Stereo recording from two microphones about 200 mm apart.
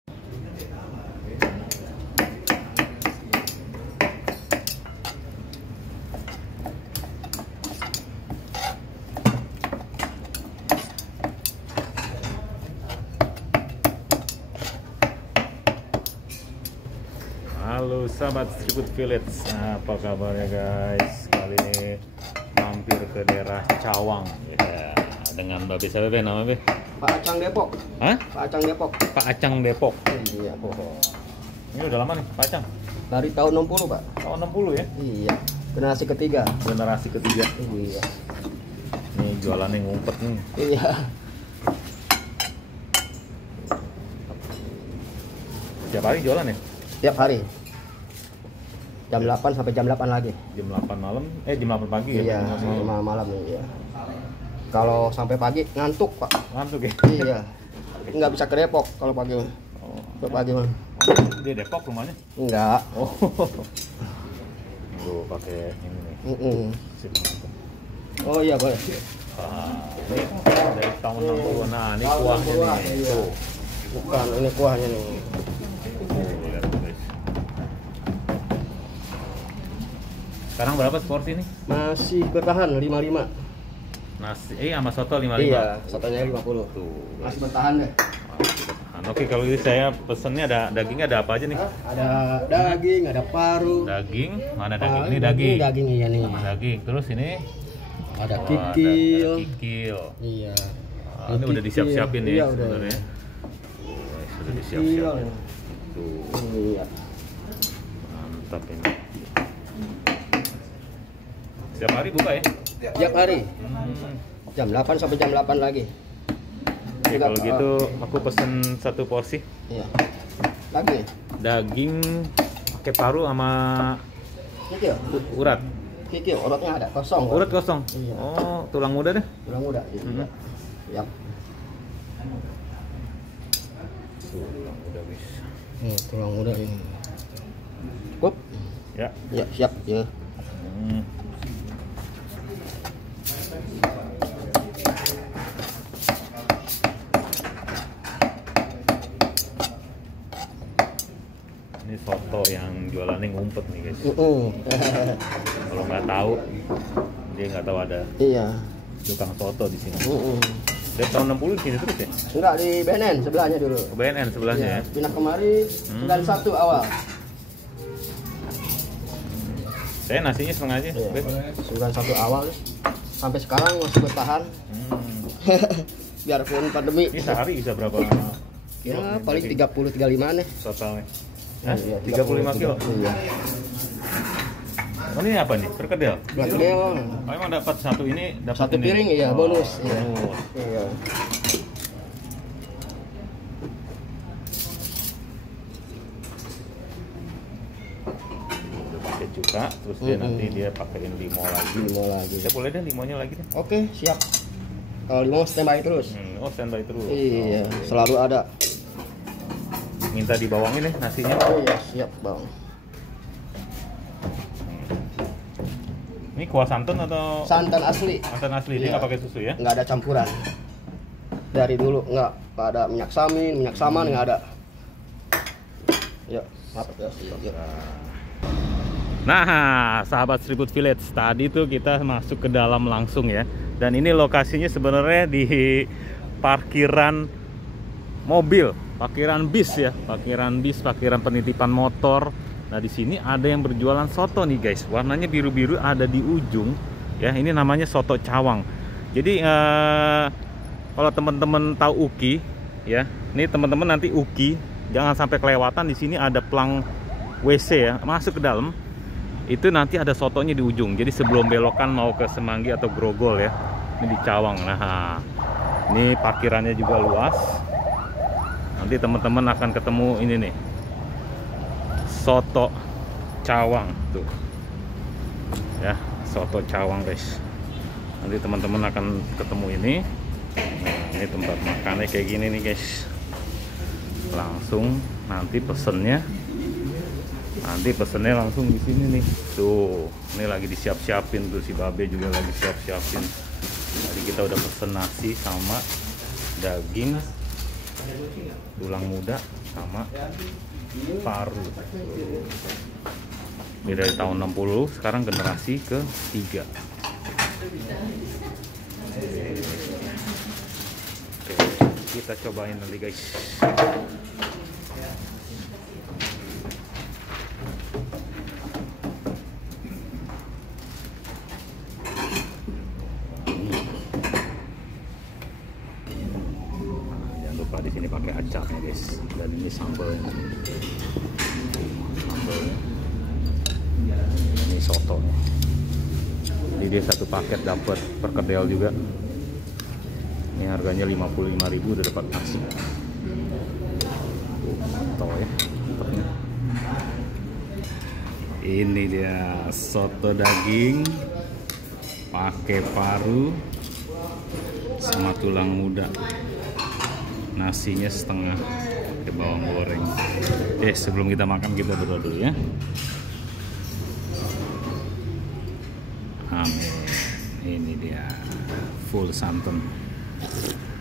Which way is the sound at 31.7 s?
20° left (ahead or behind).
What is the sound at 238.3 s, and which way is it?
Speech, 10° left (ahead or behind).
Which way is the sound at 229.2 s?
Centre (ahead or behind).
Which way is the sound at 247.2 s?
Centre (ahead or behind).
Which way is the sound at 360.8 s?
60° right (ahead or behind).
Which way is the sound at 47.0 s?
10° left (ahead or behind).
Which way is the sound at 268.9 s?
5° left (ahead or behind).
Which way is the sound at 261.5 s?
10° left (ahead or behind).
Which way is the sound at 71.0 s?
15° left (ahead or behind).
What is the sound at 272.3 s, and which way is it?
Speech, centre (ahead or behind).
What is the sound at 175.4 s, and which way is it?
Speech, 35° left (ahead or behind).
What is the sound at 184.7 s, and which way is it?
Dog, 10° left (ahead or behind).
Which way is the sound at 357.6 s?
50° right (ahead or behind).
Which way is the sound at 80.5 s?
5° left (ahead or behind).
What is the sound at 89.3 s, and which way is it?
Speech, centre (ahead or behind).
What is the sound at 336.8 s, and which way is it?
Speech, 15° left (ahead or behind).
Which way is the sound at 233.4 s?
10° left (ahead or behind).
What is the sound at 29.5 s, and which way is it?
Speech, 30° left (ahead or behind).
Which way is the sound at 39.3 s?
15° left (ahead or behind).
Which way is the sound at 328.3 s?
15° left (ahead or behind).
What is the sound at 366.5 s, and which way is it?
Music, 55° right (ahead or behind).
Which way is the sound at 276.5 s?
5° right (ahead or behind).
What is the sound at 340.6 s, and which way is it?
Speech, 15° left (ahead or behind).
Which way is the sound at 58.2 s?
20° left (ahead or behind).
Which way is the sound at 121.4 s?
20° left (ahead or behind).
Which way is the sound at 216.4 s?
5° left (ahead or behind).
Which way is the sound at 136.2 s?
50° left (ahead or behind).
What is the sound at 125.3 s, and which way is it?
Speech, 20° left (ahead or behind).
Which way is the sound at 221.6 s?
5° left (ahead or behind).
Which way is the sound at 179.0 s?
55° left (ahead or behind).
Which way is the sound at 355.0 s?
55° right (ahead or behind).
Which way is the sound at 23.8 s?
20° left (ahead or behind).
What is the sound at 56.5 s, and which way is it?
Speech, 15° left (ahead or behind).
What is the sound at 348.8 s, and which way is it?
Dishes, 60° right (ahead or behind).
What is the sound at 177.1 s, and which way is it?
Speech, 15° left (ahead or behind).